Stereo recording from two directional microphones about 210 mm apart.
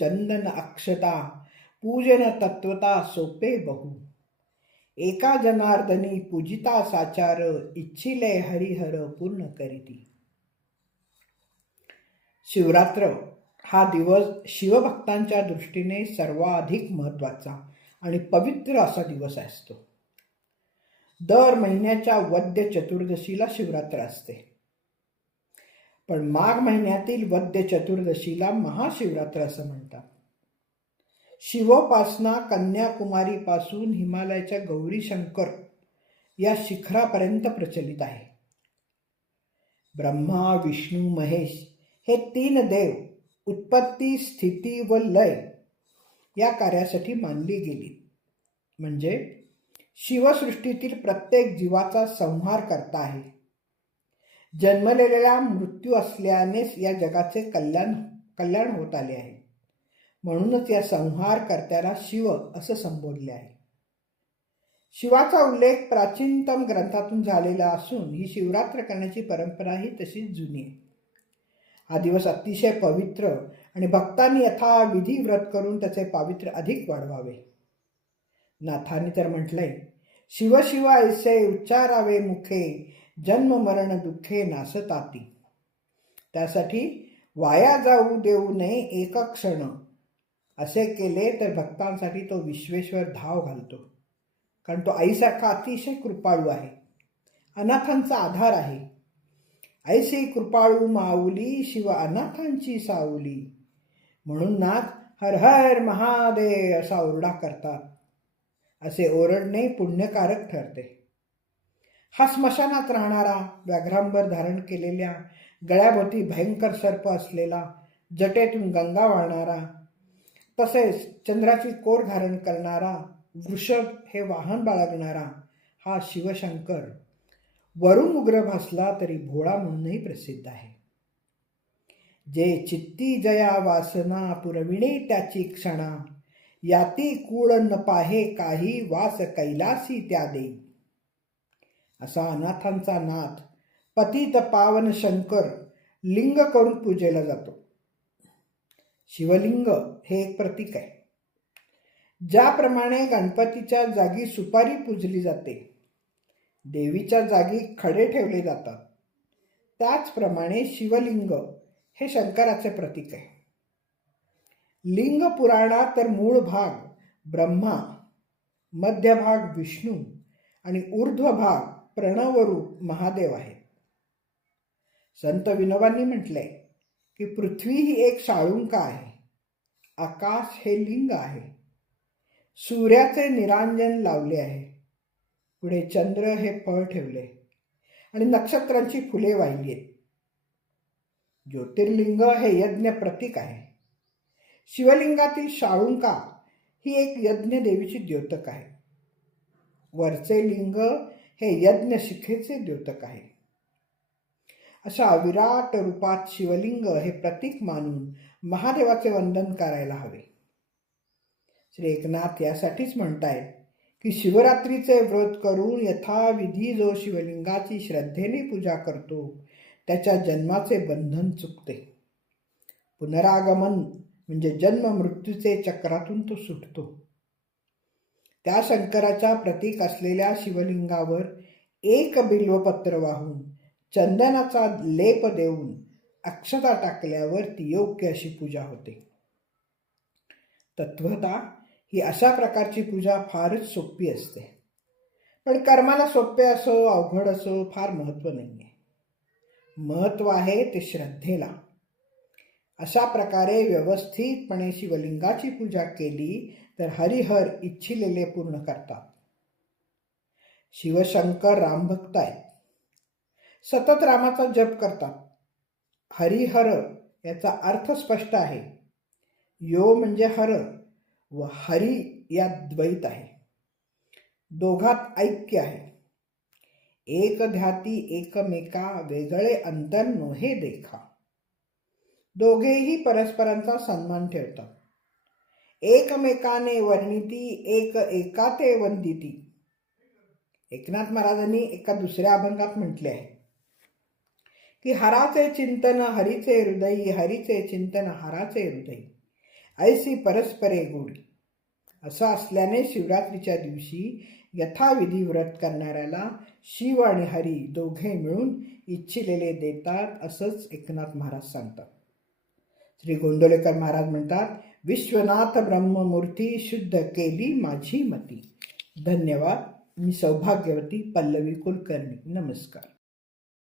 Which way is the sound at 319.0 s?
40° left (ahead or behind).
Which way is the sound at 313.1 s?
40° left (ahead or behind).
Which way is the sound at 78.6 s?
40° left (ahead or behind).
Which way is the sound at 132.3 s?
40° left (ahead or behind).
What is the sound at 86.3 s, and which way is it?
Speech, 40° left (ahead or behind).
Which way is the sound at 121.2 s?
40° left (ahead or behind).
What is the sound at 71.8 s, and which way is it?
Speech, 40° left (ahead or behind).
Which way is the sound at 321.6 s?
40° left (ahead or behind).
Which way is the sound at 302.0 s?
40° left (ahead or behind).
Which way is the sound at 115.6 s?
40° left (ahead or behind).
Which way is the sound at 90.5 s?
40° left (ahead or behind).